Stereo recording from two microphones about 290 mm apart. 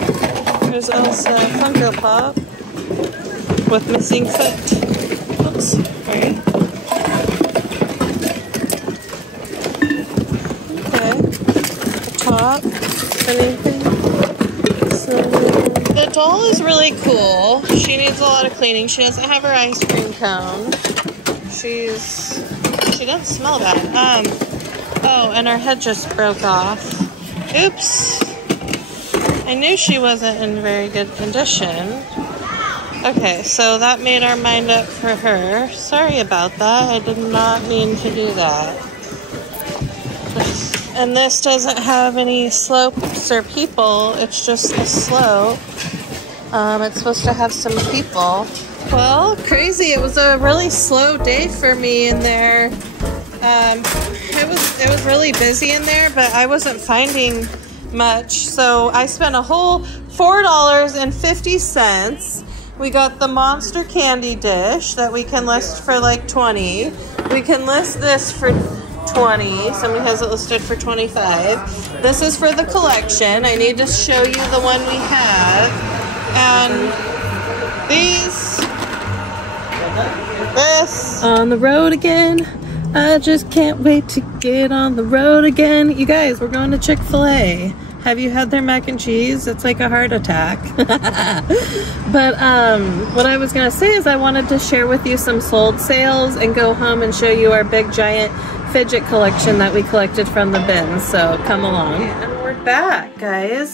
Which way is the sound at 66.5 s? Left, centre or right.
Right.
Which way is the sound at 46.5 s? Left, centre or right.
Centre.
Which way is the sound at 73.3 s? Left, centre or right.
Right.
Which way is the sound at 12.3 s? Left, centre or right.
Right.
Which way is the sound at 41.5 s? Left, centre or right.
Right.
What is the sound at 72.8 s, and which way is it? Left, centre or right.
A woman's voice, centre.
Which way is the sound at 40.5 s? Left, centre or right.
Right.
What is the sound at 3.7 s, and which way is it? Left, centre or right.
Speech, right.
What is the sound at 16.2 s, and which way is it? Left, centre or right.
Speech, right.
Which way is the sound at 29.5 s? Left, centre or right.
Right.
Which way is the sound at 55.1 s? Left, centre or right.
Right.